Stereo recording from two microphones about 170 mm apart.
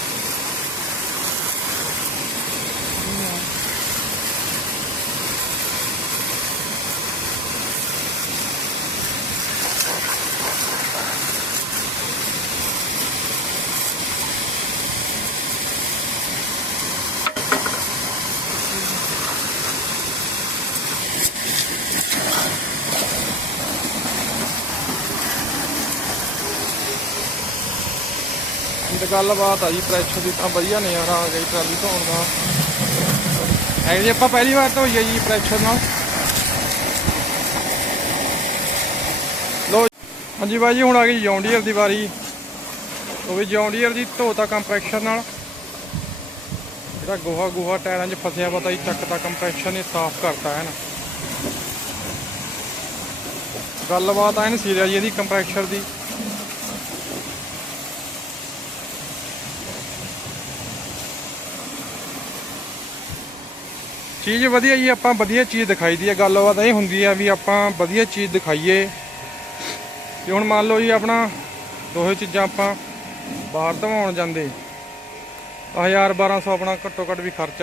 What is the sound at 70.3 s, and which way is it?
A man's voice, 5° right (ahead or behind).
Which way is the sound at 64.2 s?
5° right (ahead or behind).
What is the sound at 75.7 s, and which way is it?
A man's voice, 5° right (ahead or behind).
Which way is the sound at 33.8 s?
Centre (ahead or behind).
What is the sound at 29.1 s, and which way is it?
Speech, 5° left (ahead or behind).